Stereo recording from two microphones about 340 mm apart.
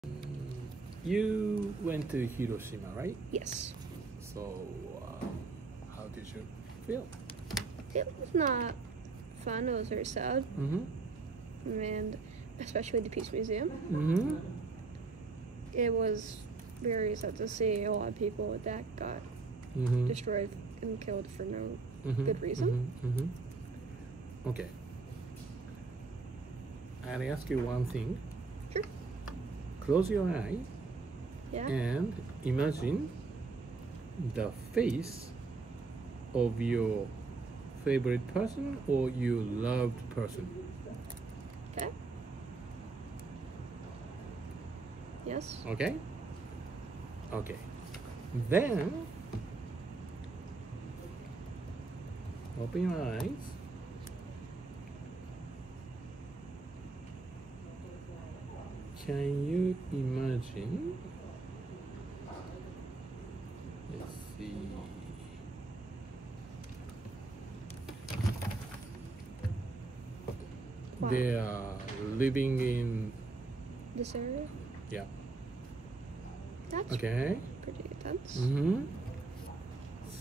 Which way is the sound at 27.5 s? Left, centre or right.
Centre.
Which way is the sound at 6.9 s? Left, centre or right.
Centre.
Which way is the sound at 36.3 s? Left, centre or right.
Centre.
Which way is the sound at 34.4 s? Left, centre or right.
Centre.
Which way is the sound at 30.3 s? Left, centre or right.
Centre.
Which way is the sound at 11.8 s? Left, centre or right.
Right.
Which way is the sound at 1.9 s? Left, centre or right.
Centre.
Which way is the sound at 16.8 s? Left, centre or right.
Right.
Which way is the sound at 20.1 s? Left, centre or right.
Centre.